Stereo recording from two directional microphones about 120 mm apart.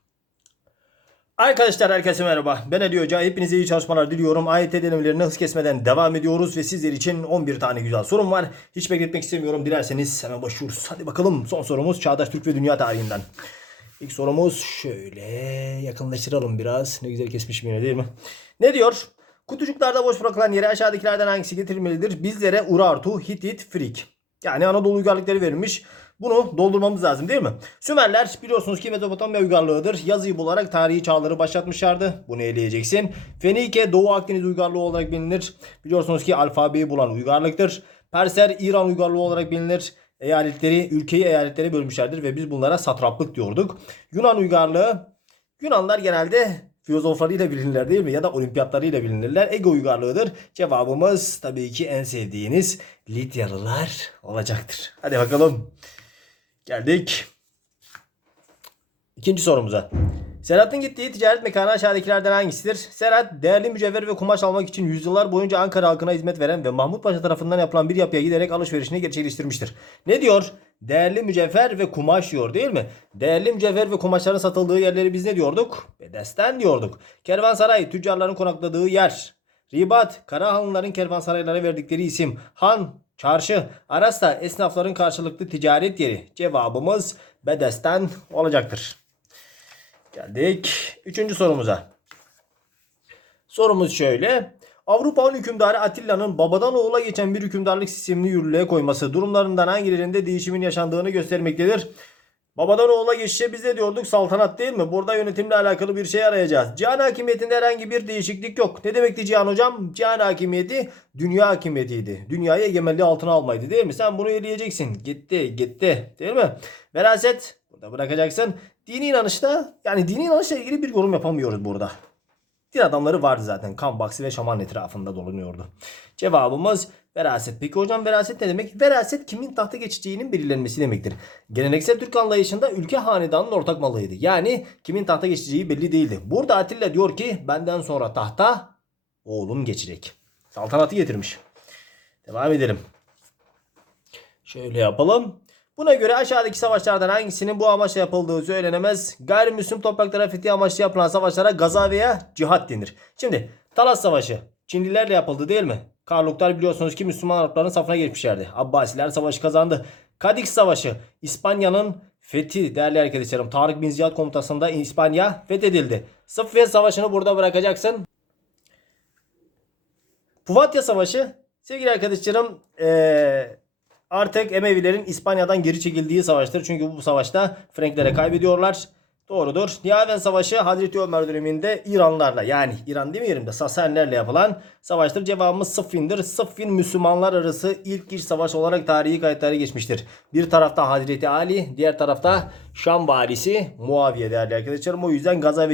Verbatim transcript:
Arkadaşlar herkese merhaba. Ben Ali Hoca. Hepinize iyi çalışmalar diliyorum. A Y T denemelerine hız kesmeden devam ediyoruz ve sizler için on bir tane güzel sorum var. Hiç bekletmek istemiyorum. Dilerseniz hemen başlıyoruz. Hadi bakalım. Son sorumuz Çağdaş Türk ve Dünya tarihinden. İlk sorumuz şöyle yakınlaştıralım biraz. Ne güzel kesmişim yine, değil mi? Ne diyor? Kutucuklarda boş bırakılan yere aşağıdakilerden hangisi getirilmelidir? Bizlere Urartu, Hitit, Frig. Yani Anadolu uygarlıkları verilmiş. Bunu doldurmamız lazım, değil mi? Sümerler biliyorsunuz ki Mezopotamya uygarlığıdır. Yazıyı bularak tarihi çağları başlatmışlardı. Bunu eleyeceksin. Fenike Doğu Akdeniz uygarlığı olarak bilinir. Biliyorsunuz ki alfabeyi bulan uygarlıktır. Persler İran uygarlığı olarak bilinir. Eyaletleri, ülkeyi eyaletlere bölmüşlerdir ve biz bunlara satraplık diyorduk. Yunan uygarlığı, Yunanlar genelde filozoflarıyla bilinirler, değil mi? Ya da olimpiyatlarıyla bilinirler. Ege uygarlığıdır. Cevabımız tabii ki en sevdiğiniz Lidyalılar olacaktır. Hadi bakalım. Geldik ikinci sorumuza. Serhat'ın gittiği ticaret mekanı aşağıdakilerden hangisidir? Serhat, değerli mücevher ve kumaş almak için yüzyıllar boyunca Ankara halkına hizmet veren ve Mahmut Paşa tarafından yapılan bir yapıya giderek alışverişini gerçekleştirmiştir. Ne diyor? Değerli mücevher ve kumaş diyor, değil mi? Değerli mücevher ve kumaşların satıldığı yerleri biz ne diyorduk? Bedesten diyorduk. Kervansaray, tüccarların konakladığı yer. Ribat, Karahanlıların kervansaraylara verdikleri isim. Han, çarşı. Arasta, esnafların karşılıklı ticaret yeri. Cevabımız Bedesten olacaktır. Geldik üçüncü sorumuza. Sorumuz şöyle. Avrupa'nın hükümdarı Atilla'nın babadan oğula geçen bir hükümdarlık sistemini yürürlüğe koyması durumlarından hangilerinde değişimin yaşandığını göstermektedir? Babadan oğula geçişe biz de diyorduk saltanat, değil mi? Burada yönetimle alakalı bir şey arayacağız. Cihan hakimiyetinde herhangi bir değişiklik yok. Ne demekti Cihan hocam? Cihan hakimiyeti dünya hakimiyetiydi. Dünyayı egemenliği altına almaydı, değil mi? Sen bunu eleyeceksin. Gitti gitti, değil mi? Veraset burada bırakacaksın. Dini inanışta, yani dini inanışla ilgili bir yorum yapamıyoruz burada. Din adamları vardı zaten. Kan Baksi ve Şaman etrafında dolanıyordu. Cevabımız veraset. Peki hocam veraset ne demek? Veraset kimin tahta geçeceğinin belirlenmesi demektir. Geleneksel Türk anlayışında ülke hanedanın ortak malıydı. Yani kimin tahta geçeceği belli değildi. Burada Atilla diyor ki benden sonra tahta oğlum geçecek. Saltanatı getirmiş. Devam edelim. Şöyle yapalım. Buna göre aşağıdaki savaşlardan hangisinin bu amaçla yapıldığı söylenemez. Gayrimüslim topraklara fethi amaçlı yapılan savaşlara gaza veya cihat denir. Şimdi Talas Savaşı Çinlilerle yapıldı, değil mi? Karluklar biliyorsunuz ki Müslüman Arapların safına geçmişlerdi. Abbasiler savaşı kazandı. Kadix Savaşı İspanya'nın fethi, değerli arkadaşlarım. Tarık bin Ziyad komutasında İspanya fethedildi. Sıffin Savaşı'nı burada bırakacaksın. Puvatya Savaşı sevgili arkadaşlarım ee, artık Emevilerin İspanya'dan geri çekildiği savaştır. Çünkü bu savaşta Franklere kaybediyorlar. Doğrudur. Nihaven Savaşı Hazreti Ömer döneminde İranlarla, yani İran demeyelim de Sasanilerle yapılan savaştır. Cevabımız Sıffin'dir. Sıffin Müslümanlar arası ilk iç savaş olarak tarihi kayıtlara geçmiştir. Bir tarafta Hazreti Ali, diğer tarafta Şam valisi Muaviye, değerli arkadaşlarım. O yüzden Gaza ve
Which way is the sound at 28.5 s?
70° left (ahead or behind).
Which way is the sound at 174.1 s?
15° left (ahead or behind).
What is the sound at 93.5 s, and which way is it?
Speech, 55° left (ahead or behind).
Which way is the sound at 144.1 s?
50° left (ahead or behind).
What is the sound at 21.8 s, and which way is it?
Speech, 30° left (ahead or behind).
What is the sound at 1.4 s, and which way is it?
Speech, 40° left (ahead or behind).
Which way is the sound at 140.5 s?
10° left (ahead or behind).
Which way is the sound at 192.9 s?
60° left (ahead or behind).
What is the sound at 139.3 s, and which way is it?
Speech, 55° left (ahead or behind).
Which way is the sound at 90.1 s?
15° right (ahead or behind).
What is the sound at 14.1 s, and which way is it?
Speech, 65° left (ahead or behind).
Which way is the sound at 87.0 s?
50° left (ahead or behind).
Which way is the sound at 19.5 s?
25° left (ahead or behind).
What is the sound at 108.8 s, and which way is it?
A man's voice, 15° left (ahead or behind).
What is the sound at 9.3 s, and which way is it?
Speech, 35° left (ahead or behind).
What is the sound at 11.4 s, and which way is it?
Speech, 65° left (ahead or behind).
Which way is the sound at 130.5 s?
35° left (ahead or behind).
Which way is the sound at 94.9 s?
40° left (ahead or behind).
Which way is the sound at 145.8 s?
40° left (ahead or behind).